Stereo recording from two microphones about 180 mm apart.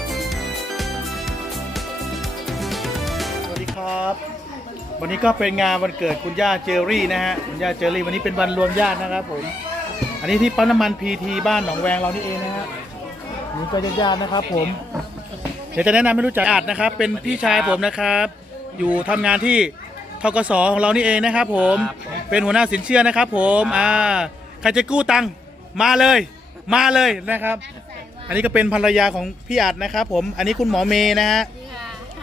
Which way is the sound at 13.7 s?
25° left (ahead or behind).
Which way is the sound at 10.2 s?
Centre (ahead or behind).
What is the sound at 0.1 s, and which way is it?
Music, centre (ahead or behind).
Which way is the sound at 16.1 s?
10° right (ahead or behind).